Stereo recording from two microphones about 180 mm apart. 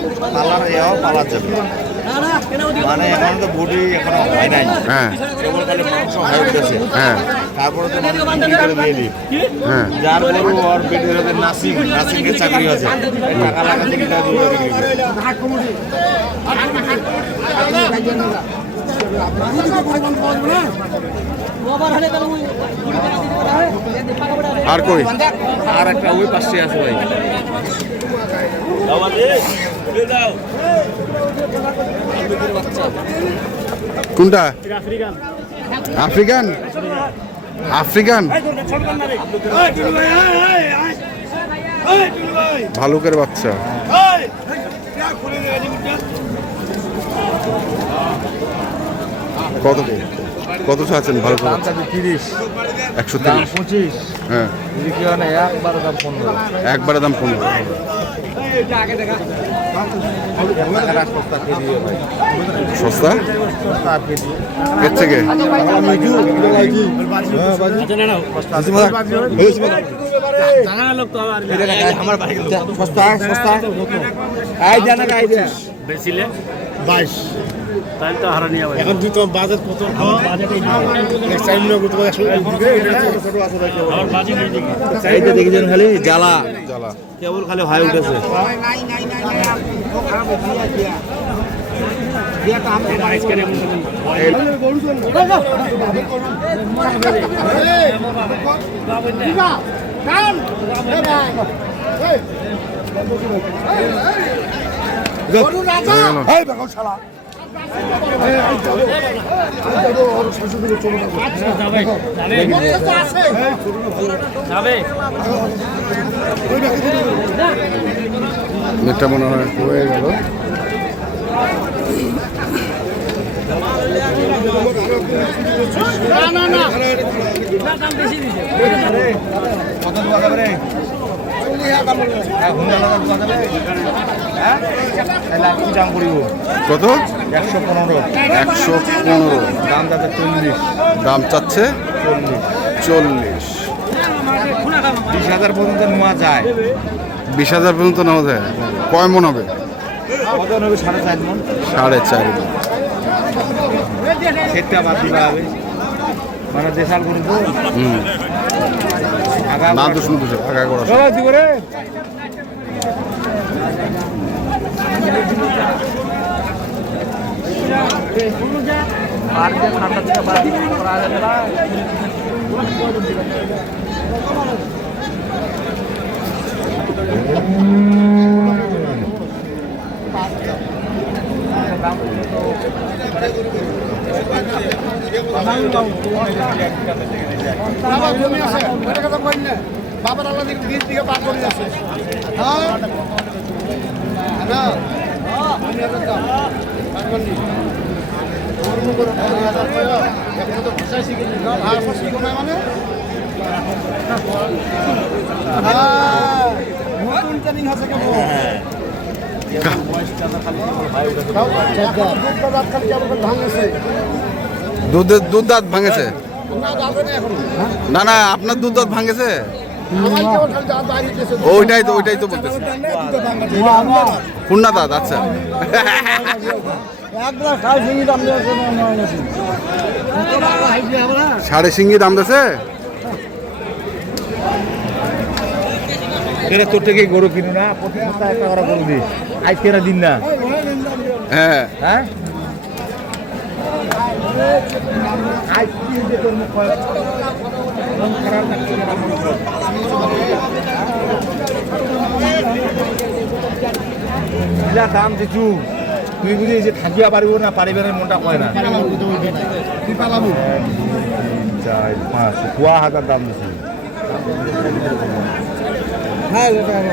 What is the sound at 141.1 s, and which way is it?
A man's voice, centre (ahead or behind).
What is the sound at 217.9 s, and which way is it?
A man's voice, centre (ahead or behind).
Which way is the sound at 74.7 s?
45° left (ahead or behind).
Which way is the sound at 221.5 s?
Centre (ahead or behind).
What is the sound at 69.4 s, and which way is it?
Speech, 45° left (ahead or behind).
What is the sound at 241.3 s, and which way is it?
A man's voice, centre (ahead or behind).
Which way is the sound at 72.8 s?
55° left (ahead or behind).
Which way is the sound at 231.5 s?
20° right (ahead or behind).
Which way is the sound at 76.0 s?
25° right (ahead or behind).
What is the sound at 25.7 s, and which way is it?
Speech, 80° right.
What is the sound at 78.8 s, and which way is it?
A man's voice, 50° right (ahead or behind).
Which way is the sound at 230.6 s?
70° right (ahead or behind).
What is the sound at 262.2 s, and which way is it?
A man's voice, 65° right (ahead or behind).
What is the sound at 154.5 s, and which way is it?
Speech, 80° right.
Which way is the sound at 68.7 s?
25° left (ahead or behind).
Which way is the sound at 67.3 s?
50° left (ahead or behind).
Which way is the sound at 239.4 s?
75° right (ahead or behind).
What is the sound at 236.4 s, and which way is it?
A man's voice, 55° right (ahead or behind).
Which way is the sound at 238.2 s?
35° right (ahead or behind).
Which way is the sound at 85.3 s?
40° left (ahead or behind).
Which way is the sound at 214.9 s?
Centre (ahead or behind).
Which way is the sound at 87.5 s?
45° left (ahead or behind).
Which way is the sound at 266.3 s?
60° right (ahead or behind).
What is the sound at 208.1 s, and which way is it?
A man's voice, 60° right (ahead or behind).